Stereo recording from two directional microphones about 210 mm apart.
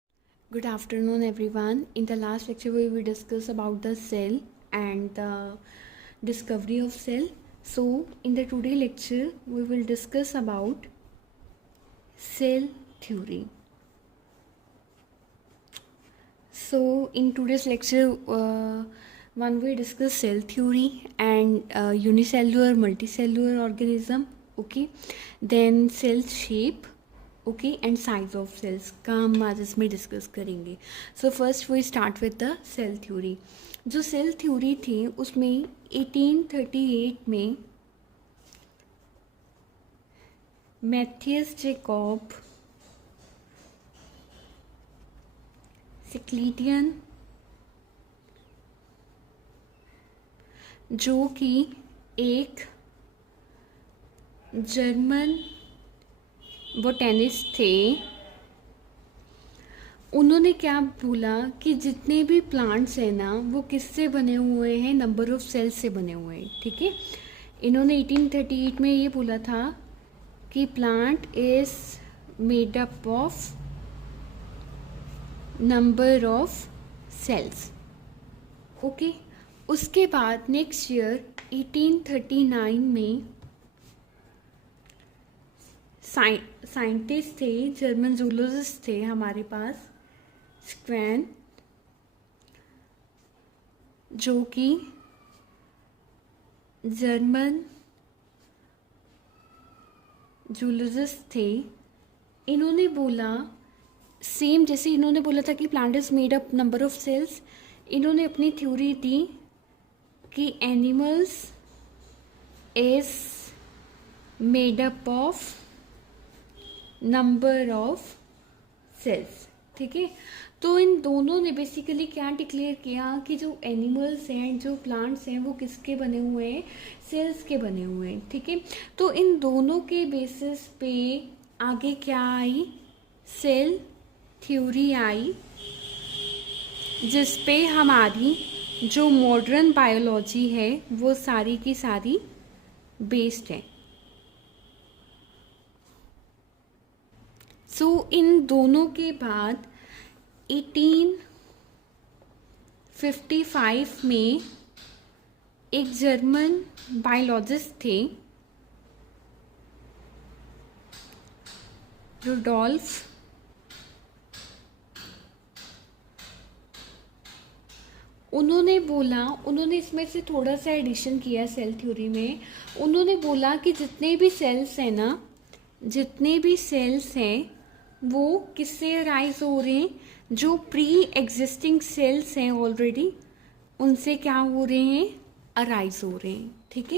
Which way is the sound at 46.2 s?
50° right (ahead or behind).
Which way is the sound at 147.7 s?
55° right (ahead or behind).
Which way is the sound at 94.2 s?
45° right (ahead or behind).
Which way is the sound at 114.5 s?
45° right (ahead or behind).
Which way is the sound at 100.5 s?
45° right (ahead or behind).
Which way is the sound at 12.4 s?
45° right (ahead or behind).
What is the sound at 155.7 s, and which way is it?
A woman's voice, 50° right (ahead or behind).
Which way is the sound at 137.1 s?
50° right (ahead or behind).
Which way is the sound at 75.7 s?
50° right (ahead or behind).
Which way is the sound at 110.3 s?
50° right (ahead or behind).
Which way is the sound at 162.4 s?
45° right (ahead or behind).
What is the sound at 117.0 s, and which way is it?
A woman's voice, 45° right (ahead or behind).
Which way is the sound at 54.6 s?
50° right (ahead or behind).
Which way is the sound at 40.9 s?
45° right (ahead or behind).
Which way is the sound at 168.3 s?
45° right (ahead or behind).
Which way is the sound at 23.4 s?
50° right (ahead or behind).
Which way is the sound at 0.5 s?
55° right (ahead or behind).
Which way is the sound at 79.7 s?
55° right (ahead or behind).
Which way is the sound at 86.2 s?
50° right (ahead or behind).